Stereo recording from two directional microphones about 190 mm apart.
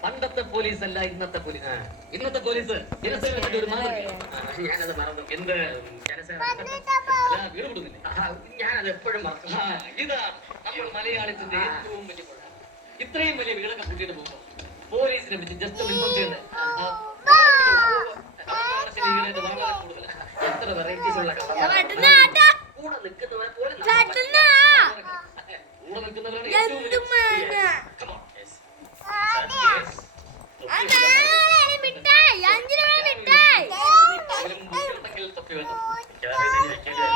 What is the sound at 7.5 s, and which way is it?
A woman's voice, 45° right (ahead or behind).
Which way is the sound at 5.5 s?
50° right (ahead or behind).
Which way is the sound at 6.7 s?
Centre (ahead or behind).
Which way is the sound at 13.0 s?
35° right (ahead or behind).